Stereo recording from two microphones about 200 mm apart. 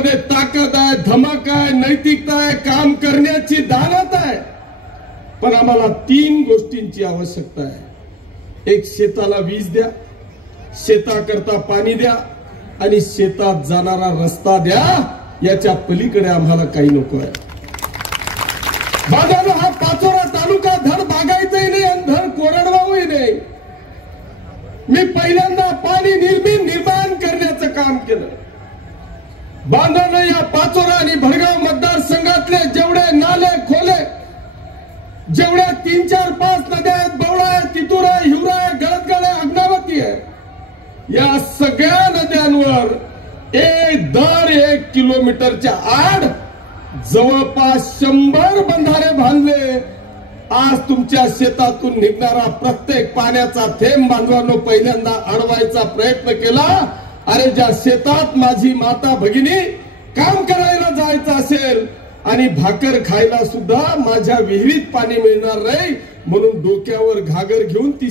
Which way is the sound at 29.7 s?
50° right (ahead or behind).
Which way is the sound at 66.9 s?
50° right (ahead or behind).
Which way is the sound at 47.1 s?
50° right (ahead or behind).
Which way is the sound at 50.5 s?
50° right (ahead or behind).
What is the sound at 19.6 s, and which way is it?
Music, 50° right (ahead or behind).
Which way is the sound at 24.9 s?
50° right (ahead or behind).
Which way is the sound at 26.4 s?
50° right (ahead or behind).